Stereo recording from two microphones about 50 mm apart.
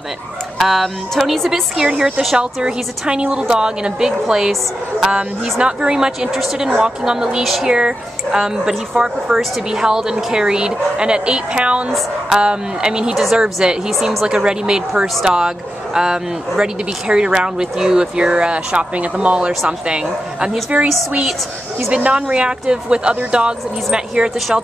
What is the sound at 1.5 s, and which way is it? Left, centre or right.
A woman's voice, centre.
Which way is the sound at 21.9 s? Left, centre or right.
Right.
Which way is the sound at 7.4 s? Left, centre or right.
Centre.